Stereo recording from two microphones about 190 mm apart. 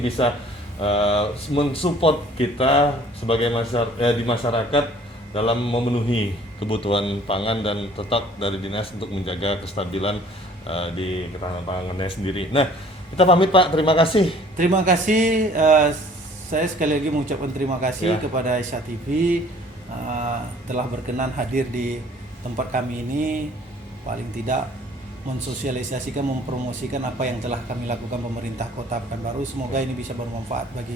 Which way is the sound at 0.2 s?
30° left (ahead or behind).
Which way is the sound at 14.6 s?
40° right (ahead or behind).